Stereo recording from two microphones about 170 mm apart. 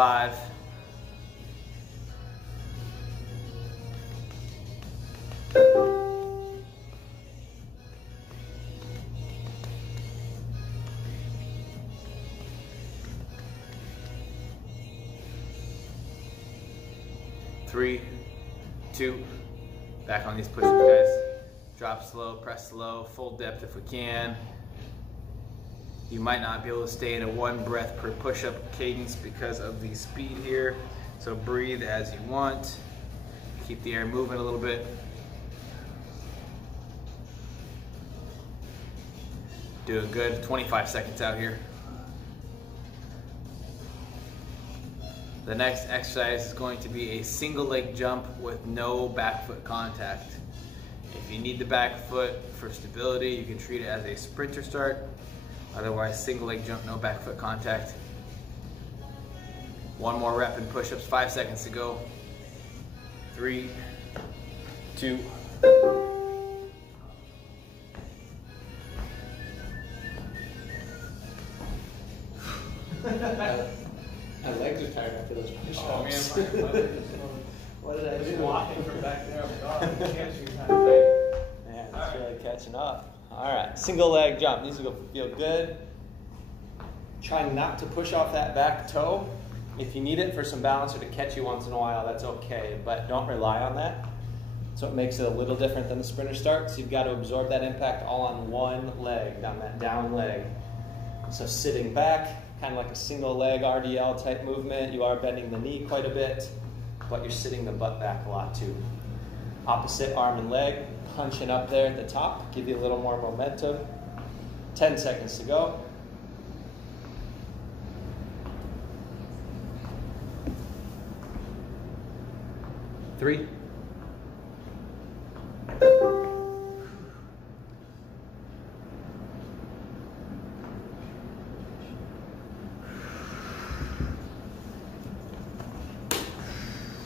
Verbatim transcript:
five, three, two, back on these push-ups, guys. Drop slow, press slow, full depth if we can. You might not be able to stay in a one breath per push-up cadence because of the speed here. So breathe as you want. Keep the air moving a little bit. Doing good, twenty-five seconds out here. The next exercise is going to be a single leg jump with no back foot contact. If you need the back foot for stability, you can treat it as a sprinter start. Otherwise, single leg jump, no back foot contact. One more rep in push-ups, five seconds to go. Three, two, my legs are tired after those push-ups. Oh man, what did I do? Just walking from back there, oh god, the hamstring's kind of tight. Man, that's right. Really catching up. All right, single leg jump. These will feel good. Trying not to push off that back toe. If you need it for some balance or to catch you once in a while, that's okay, but don't rely on that. So it makes it a little different than the sprinter start. So you've got to absorb that impact all on one leg, on that down leg. So sitting back, kind of like a single leg R D L type movement. You are bending the knee quite a bit, but you're sitting the butt back a lot too. Opposite arm and leg, punching up there at the top, give you a little more momentum. ten seconds to go. Three.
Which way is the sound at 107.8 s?
10° left (ahead or behind).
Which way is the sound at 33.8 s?
5° right (ahead or behind).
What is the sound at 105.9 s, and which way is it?
Speech, 25° left (ahead or behind).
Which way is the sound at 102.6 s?
25° left (ahead or behind).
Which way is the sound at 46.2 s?
10° right (ahead or behind).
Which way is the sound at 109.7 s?
20° left (ahead or behind).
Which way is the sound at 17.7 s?
5° right (ahead or behind).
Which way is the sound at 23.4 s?
5° right (ahead or behind).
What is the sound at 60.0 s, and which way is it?
Speech, 5° right (ahead or behind).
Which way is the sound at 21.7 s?
5° right (ahead or behind).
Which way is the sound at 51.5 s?
5° right (ahead or behind).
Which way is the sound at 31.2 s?
5° right (ahead or behind).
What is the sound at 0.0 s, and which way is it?
Speech, 5° right (ahead or behind).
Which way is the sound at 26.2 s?
5° right (ahead or behind).